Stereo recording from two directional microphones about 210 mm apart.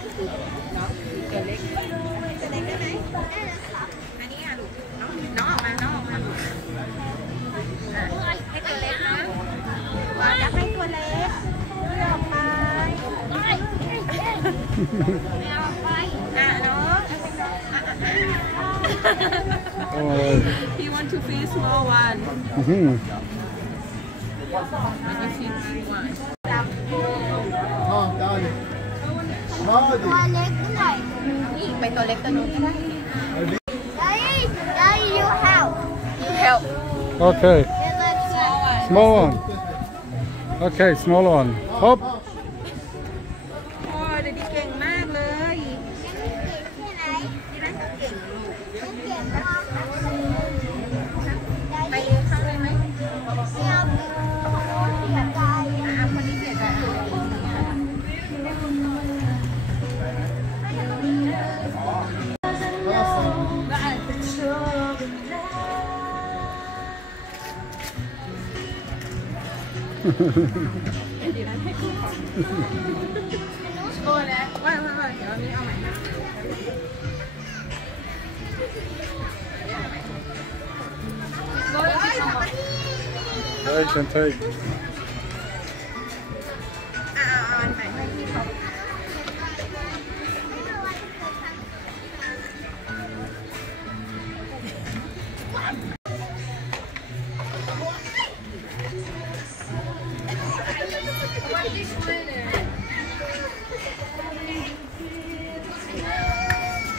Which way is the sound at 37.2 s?
Centre (ahead or behind).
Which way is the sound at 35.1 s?
20° right (ahead or behind).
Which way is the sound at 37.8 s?
20° right (ahead or behind).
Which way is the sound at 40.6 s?
5° left (ahead or behind).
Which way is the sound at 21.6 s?
40° right (ahead or behind).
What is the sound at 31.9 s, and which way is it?
Speech, 45° right (ahead or behind).